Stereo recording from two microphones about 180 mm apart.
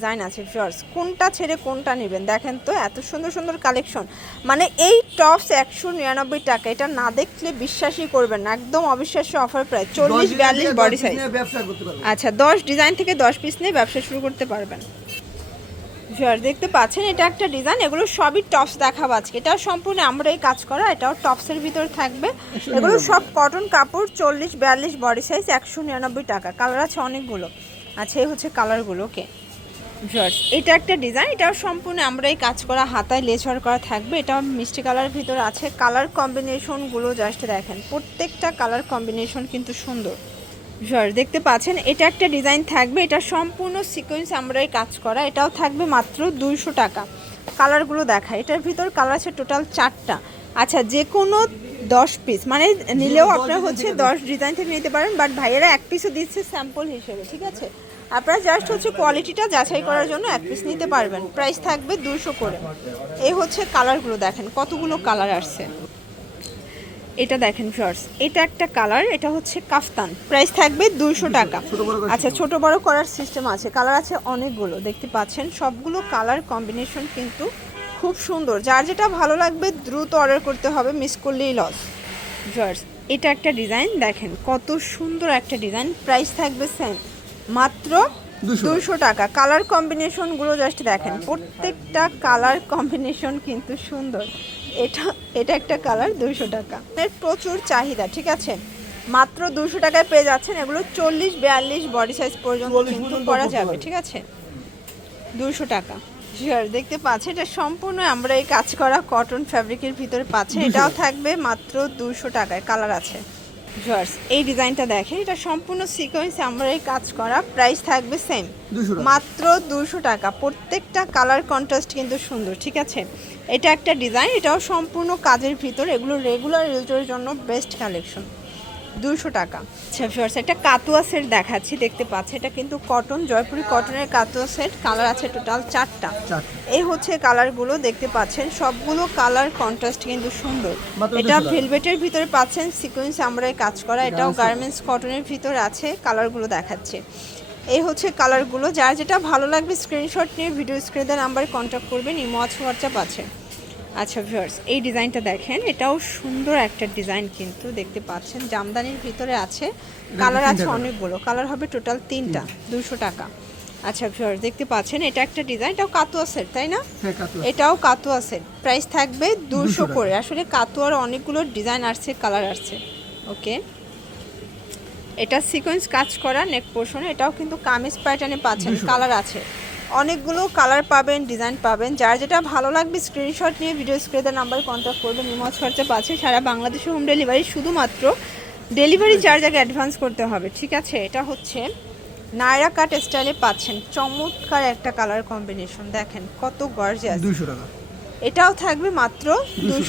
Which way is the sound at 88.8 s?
5° right (ahead or behind).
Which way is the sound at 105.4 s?
Centre (ahead or behind).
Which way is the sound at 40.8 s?
5° right (ahead or behind).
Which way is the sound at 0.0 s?
5° right (ahead or behind).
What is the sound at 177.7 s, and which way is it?
Speech, 5° right (ahead or behind).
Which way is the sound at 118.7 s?
20° right (ahead or behind).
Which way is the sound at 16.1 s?
5° right (ahead or behind).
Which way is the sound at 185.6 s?
5° right (ahead or behind).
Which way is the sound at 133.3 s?
5° right (ahead or behind).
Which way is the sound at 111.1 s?
5° right (ahead or behind).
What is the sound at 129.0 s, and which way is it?
Speech, centre (ahead or behind).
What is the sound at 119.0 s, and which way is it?
Speech, centre (ahead or behind).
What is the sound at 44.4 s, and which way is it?
Speech, 5° right (ahead or behind).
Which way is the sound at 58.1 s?
15° right (ahead or behind).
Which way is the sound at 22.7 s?
15° right (ahead or behind).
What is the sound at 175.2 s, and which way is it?
A woman's voice, 5° right (ahead or behind).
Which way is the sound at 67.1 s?
5° right (ahead or behind).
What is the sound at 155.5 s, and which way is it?
A woman's voice, 10° right (ahead or behind).